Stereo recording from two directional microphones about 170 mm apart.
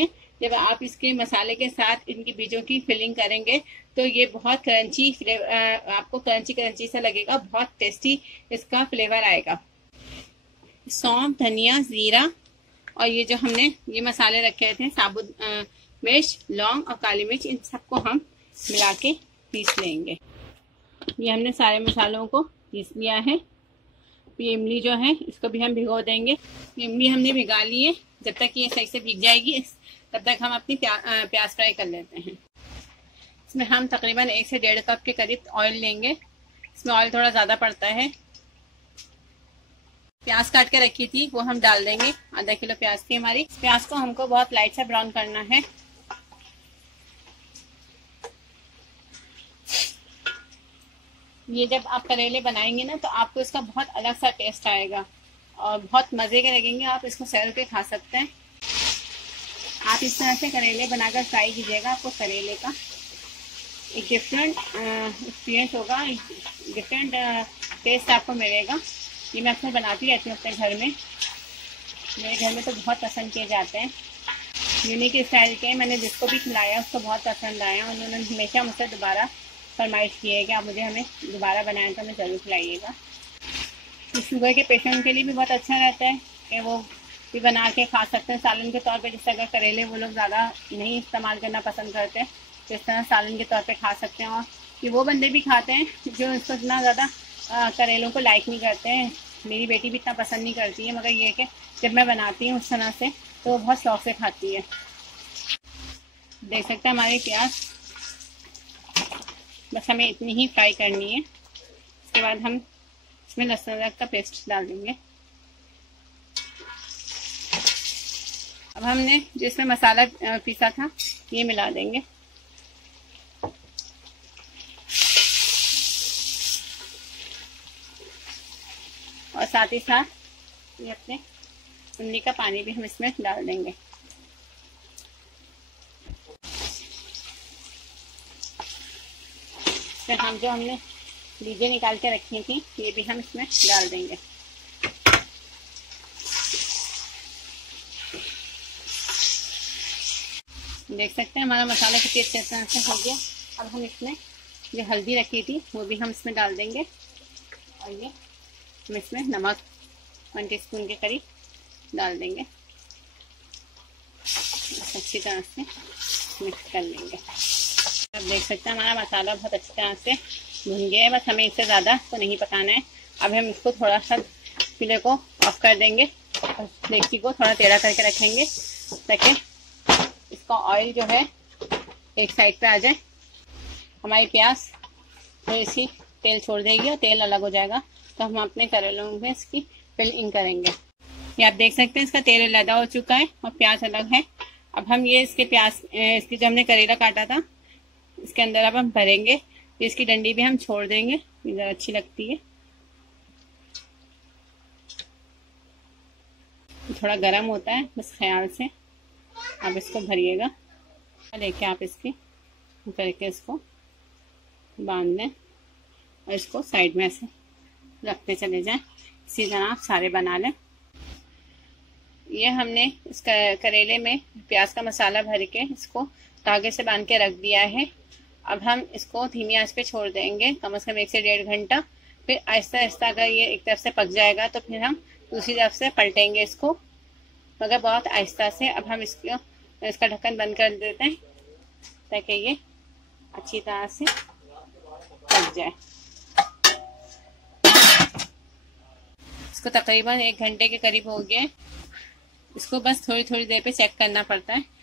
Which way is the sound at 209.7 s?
45° right (ahead or behind).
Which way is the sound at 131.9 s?
30° right (ahead or behind).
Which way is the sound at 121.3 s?
35° right (ahead or behind).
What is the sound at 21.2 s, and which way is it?
A woman's voice, 45° right (ahead or behind).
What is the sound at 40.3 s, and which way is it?
Speech, 25° right (ahead or behind).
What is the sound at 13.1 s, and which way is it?
A woman's voice, 40° right (ahead or behind).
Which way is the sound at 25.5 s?
45° right (ahead or behind).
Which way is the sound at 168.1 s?
30° right (ahead or behind).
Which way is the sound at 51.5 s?
35° right (ahead or behind).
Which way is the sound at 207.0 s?
40° right (ahead or behind).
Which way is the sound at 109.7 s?
40° right (ahead or behind).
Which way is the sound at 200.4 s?
35° right (ahead or behind).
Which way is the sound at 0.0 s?
50° right (ahead or behind).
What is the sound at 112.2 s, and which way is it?
Speech, 35° right (ahead or behind).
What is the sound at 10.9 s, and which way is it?
A woman's voice, 40° right (ahead or behind).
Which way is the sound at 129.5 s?
25° right (ahead or behind).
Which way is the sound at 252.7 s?
30° right (ahead or behind).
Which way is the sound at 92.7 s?
25° right (ahead or behind).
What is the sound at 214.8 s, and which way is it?
A woman's voice, 40° right (ahead or behind).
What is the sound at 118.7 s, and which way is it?
A woman's voice, 25° right (ahead or behind).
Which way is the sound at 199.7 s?
Centre (ahead or behind).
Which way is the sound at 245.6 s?
5° left (ahead or behind).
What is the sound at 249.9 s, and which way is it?
A woman's voice, 25° right (ahead or behind).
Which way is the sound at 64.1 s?
30° right (ahead or behind).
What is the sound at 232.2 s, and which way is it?
A woman's voice, 5° left (ahead or behind).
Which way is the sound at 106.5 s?
35° right (ahead or behind).